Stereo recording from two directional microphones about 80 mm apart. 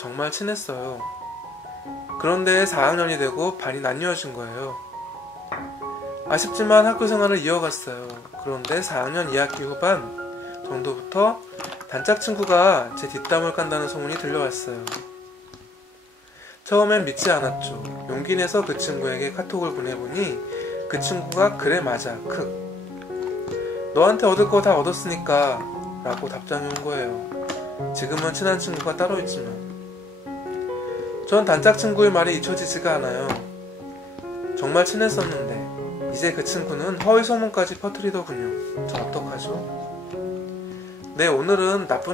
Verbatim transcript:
정말 친했어요. 그런데 사 학년이 되고 반이 나뉘어진 거예요. 아쉽지만 학교 생활을 이어갔어요. 그런데 사 학년 이 학기 후반 정도부터 단짝 친구가 제 뒷담을 깐다는 소문이 들려왔어요. 처음엔 믿지 않았죠. 용기 내서 그 친구에게 카톡을 보내보니 그 친구가 그래 맞아 크 너한테 얻을 거 다 얻었으니까 라고 답장이 온 거예요. 지금은 친한 친구가 따로 있지만 전 단짝 친구의 말이 잊혀지지가 않아요. 정말 친했었는데 이제 그 친구는 허위 소문까지 퍼뜨리더군요. 저 어떡하죠? 네, 오늘은 나쁜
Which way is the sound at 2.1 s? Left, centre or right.
Left.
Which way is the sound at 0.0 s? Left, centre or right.
Left.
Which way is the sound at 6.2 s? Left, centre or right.
Left.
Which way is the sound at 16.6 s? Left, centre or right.
Left.